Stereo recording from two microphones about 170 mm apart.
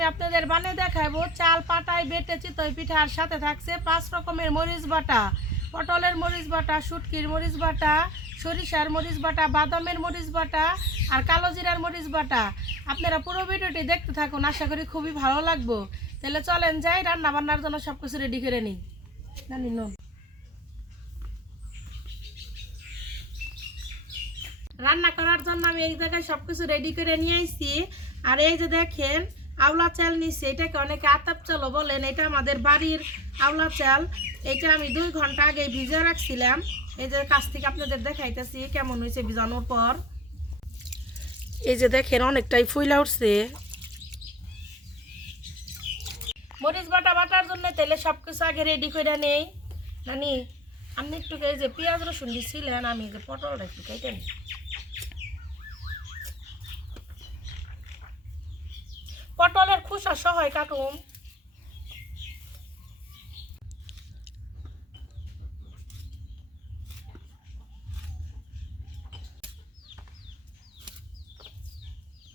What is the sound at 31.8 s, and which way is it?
Speech, 20° right (ahead or behind).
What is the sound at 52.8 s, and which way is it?
Speech, 20° right (ahead or behind).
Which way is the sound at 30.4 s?
15° right (ahead or behind).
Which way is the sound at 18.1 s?
25° right (ahead or behind).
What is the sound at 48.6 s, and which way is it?
Speech, 25° right (ahead or behind).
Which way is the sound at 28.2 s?
25° right (ahead or behind).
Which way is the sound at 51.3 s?
10° right (ahead or behind).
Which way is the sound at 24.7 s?
20° right (ahead or behind).